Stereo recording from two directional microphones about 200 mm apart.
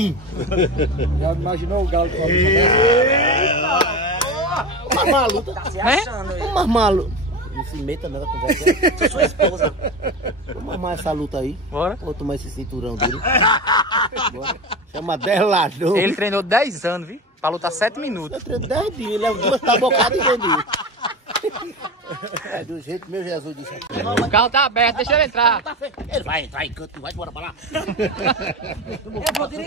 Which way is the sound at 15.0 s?
35° right (ahead or behind).